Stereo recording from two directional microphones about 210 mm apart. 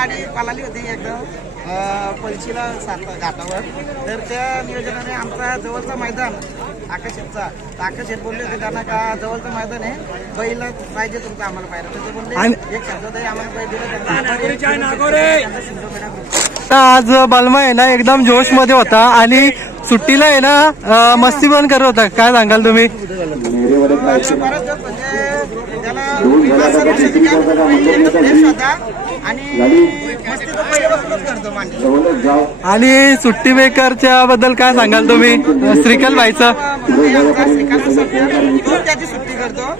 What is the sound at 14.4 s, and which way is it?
A man's voice, 60° left (ahead or behind).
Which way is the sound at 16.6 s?
10° left (ahead or behind).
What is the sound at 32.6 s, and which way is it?
Speech, 10° left (ahead or behind).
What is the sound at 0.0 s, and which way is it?
Speech, centre (ahead or behind).